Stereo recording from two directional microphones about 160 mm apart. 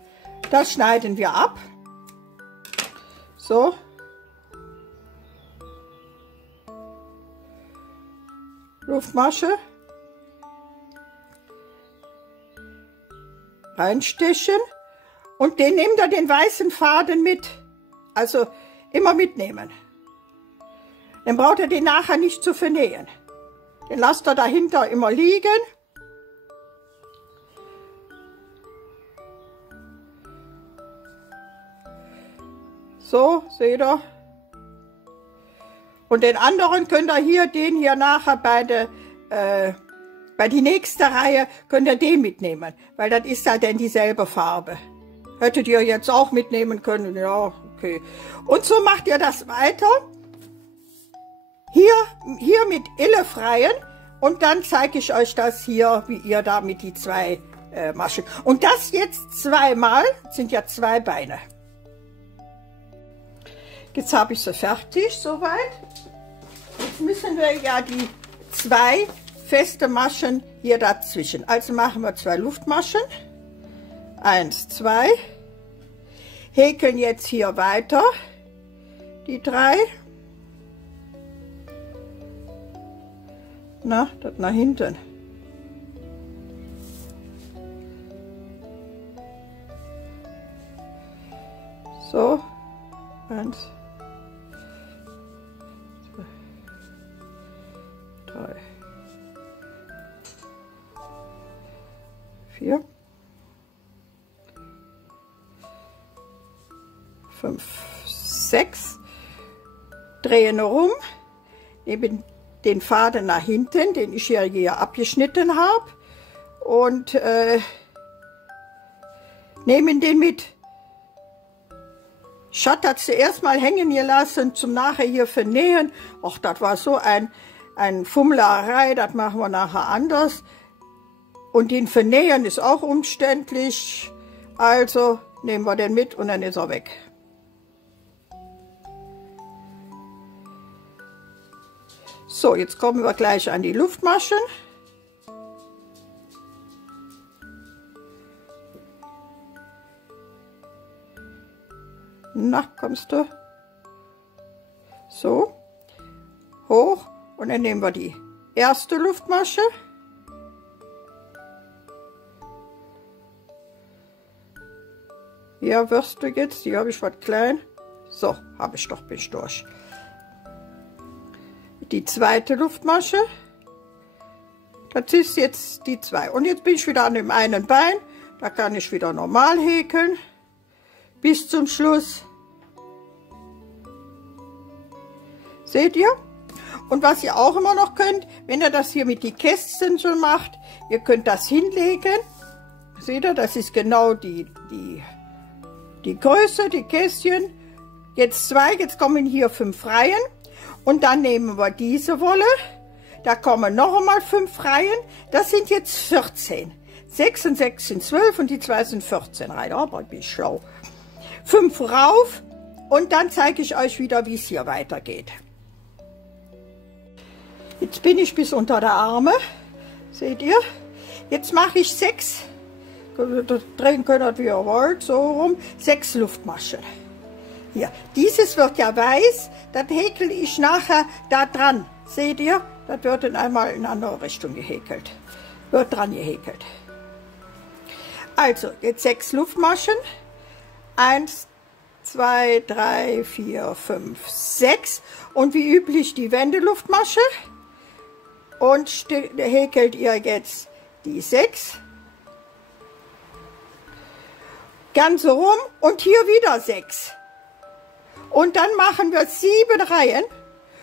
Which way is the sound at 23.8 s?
20° right (ahead or behind).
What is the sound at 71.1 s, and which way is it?
Speech, 20° left (ahead or behind).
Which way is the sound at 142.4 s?
20° left (ahead or behind).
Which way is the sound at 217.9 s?
25° left (ahead or behind).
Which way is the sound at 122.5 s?
20° left (ahead or behind).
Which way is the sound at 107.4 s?
20° left (ahead or behind).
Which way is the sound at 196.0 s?
25° left (ahead or behind).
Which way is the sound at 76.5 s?
15° left (ahead or behind).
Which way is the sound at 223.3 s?
25° left (ahead or behind).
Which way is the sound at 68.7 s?
20° left (ahead or behind).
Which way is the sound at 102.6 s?
20° left (ahead or behind).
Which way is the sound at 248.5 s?
20° left (ahead or behind).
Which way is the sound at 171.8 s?
20° left (ahead or behind).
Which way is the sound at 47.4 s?
20° right (ahead or behind).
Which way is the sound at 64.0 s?
15° left (ahead or behind).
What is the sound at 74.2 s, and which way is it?
Speech, 20° left (ahead or behind).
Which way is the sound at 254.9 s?
20° left (ahead or behind).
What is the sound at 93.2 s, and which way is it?
Speech, 20° left (ahead or behind).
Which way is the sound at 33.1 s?
20° right (ahead or behind).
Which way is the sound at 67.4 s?
5° left (ahead or behind).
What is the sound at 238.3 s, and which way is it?
A woman's voice, 20° left (ahead or behind).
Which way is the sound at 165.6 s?
20° left (ahead or behind).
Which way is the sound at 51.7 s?
20° right (ahead or behind).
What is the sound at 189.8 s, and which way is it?
Speech, 20° left (ahead or behind).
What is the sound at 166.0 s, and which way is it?
Speech, 20° left (ahead or behind).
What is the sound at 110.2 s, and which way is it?
A woman's voice, 20° left (ahead or behind).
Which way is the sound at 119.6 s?
20° left (ahead or behind).